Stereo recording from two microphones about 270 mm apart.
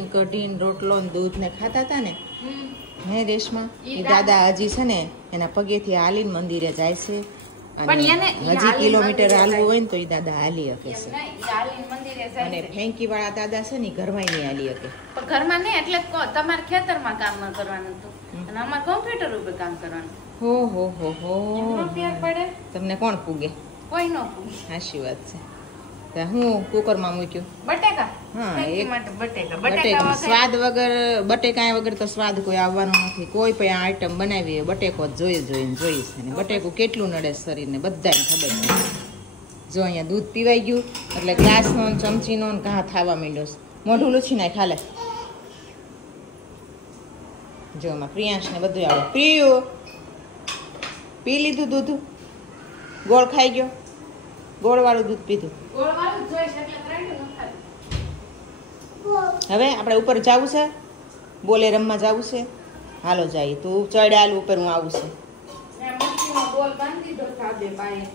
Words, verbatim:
કઢીને રોટલો ને દૂધ ને ખાતા હતા ને હે રેશમા એ દાદા હજી છે ને એના પગેથી હાલીને મંદિરે જાય છે અને હજી કિલોમીટર હાલવું હોય ને તો એ દાદા હાલી શકે છે અને ફેંકી વાળા દાદા છે ને ઘરમાં નહીં હાલી શકે પણ ઘરમાં નહીં એટલે તમારે ખેતરમાં કામ કરવાનું હતું અને અમારે કોમ્પ્યુટર ઉપર કામ કરવાનું હો હો હો હો પડે તમને કોણ પૂગે કોઈ ન પૂગે સાચી વાત છે હું કુકરમાં મૂક્યું બટેકા હા એક બટેકા બટેકા સ્વાદ વગર બટેકા વગર તો સ્વાદ કોઈ આવવાનો નથી કોઈ પણ આઈટમ બનાવી બટેકો જોઈ જોઈને જોઈશ અને બટેકું કેટલું નડે શરીરને બધાને ખબર છે જો અહીંયા દૂધ પીવાઈ ગયું એટલે ગ્લાસનો ચમચીનો ઘા થવા માંડ્યો મોઢું લૂછી નાખ ખાલે જો એમાં પ્રિયાંશને બધું આવે પીયું પી લીધું દૂધ ગોળ ખાઈ ગયો ગોળ વાળું દૂધ પીધું હવે આપણે ઉપર જવું છે બોલે રમવા જવું છે હાલો જાય તું ચડ હાલ ઉપર હું આવું છે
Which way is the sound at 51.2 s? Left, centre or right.
Right.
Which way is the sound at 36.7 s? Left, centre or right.
Centre.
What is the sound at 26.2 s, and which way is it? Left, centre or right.
A woman's voice, right.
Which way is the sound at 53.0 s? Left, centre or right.
Right.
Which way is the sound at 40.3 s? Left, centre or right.
Right.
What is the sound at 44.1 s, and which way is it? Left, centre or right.
A woman's voice, centre.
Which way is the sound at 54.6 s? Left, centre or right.
Right.